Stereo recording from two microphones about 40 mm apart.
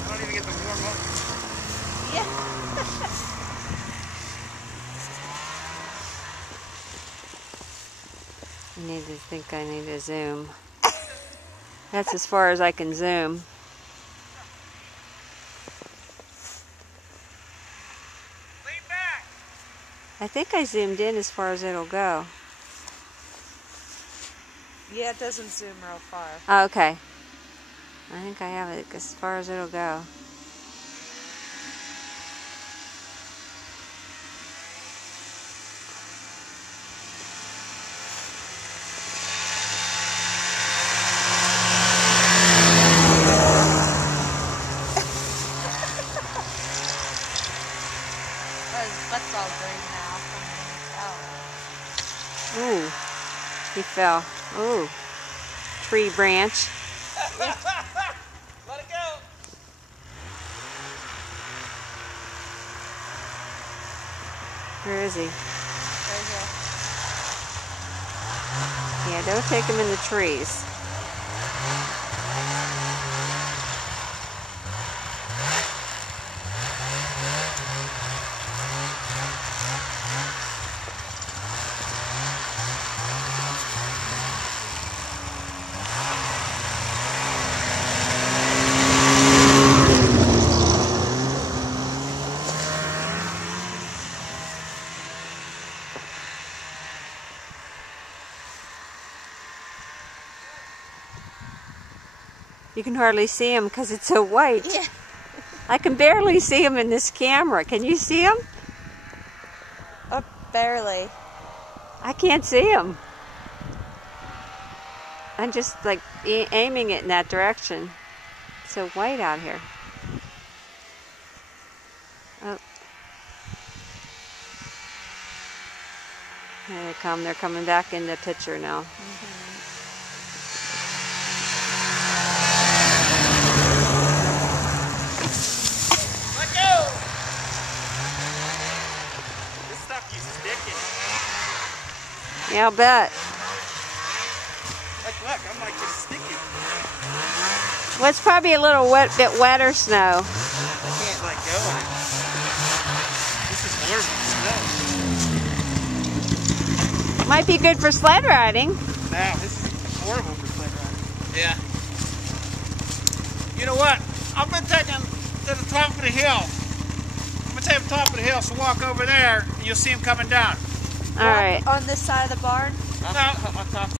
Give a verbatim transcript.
I don't even get to warm up. Yeah. I need to think I need to zoom. That's as far as I can zoom. Lean back. I think I zoomed in as far as it'll go. Yeah, it doesn't zoom real far. Oh, okay. I think I have it as far as it'll go. His butt's all green now from the Ooh, he fell. Ooh, tree branch. Let it go. Where is he? Right here. Yeah, don't take him in the trees. You can hardly see him because it's so white. Yeah. I can barely see him in this camera. Can you see him? Oh, barely. I can't see him. I'm just like aiming it in that direction. It's so white out here. Oh. There they come. They're coming back in the picture now. Mm-hmm. Yeah, I'll bet. Like, look, I'm like just sticking. Well, it's probably a little wet, bit wetter snow. I can't let go of it. This is horrible snow. Might be good for sled riding. No, this is horrible for sled riding. Yeah. You know what? I'm going to take him to the top of the hill. I'm going to take him to the top of the hill, so walk over there, and you'll see him coming down. All right. On this side of the barn? No, on top.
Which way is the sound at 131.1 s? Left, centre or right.
Centre.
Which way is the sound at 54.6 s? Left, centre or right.
Centre.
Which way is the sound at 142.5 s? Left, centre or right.
Right.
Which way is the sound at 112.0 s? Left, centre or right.
Right.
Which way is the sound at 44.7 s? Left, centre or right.
Centre.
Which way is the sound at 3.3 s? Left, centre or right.
Right.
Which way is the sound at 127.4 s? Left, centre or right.
Right.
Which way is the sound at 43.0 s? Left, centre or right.
Left.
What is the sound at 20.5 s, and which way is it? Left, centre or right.
Speech, right.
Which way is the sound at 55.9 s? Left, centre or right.
Right.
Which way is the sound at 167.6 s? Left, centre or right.
Centre.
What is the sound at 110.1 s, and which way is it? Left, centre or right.
Speech, left.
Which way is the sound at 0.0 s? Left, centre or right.
Right.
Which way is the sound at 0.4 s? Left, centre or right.
Right.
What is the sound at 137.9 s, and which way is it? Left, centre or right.
Vehicle, centre.